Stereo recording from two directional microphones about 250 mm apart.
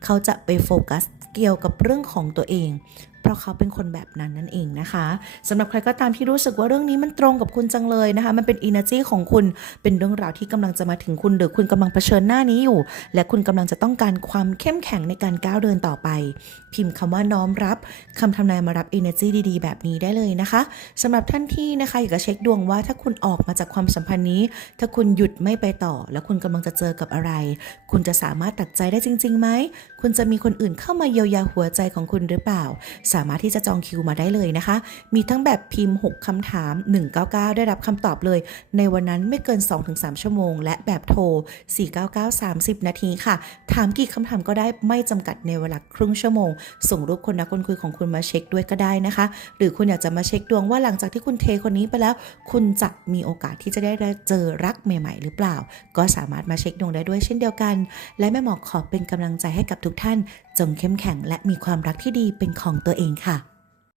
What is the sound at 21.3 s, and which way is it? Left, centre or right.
Speech, right.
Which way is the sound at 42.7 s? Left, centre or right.
Right.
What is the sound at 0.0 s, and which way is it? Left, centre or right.
A woman's voice, right.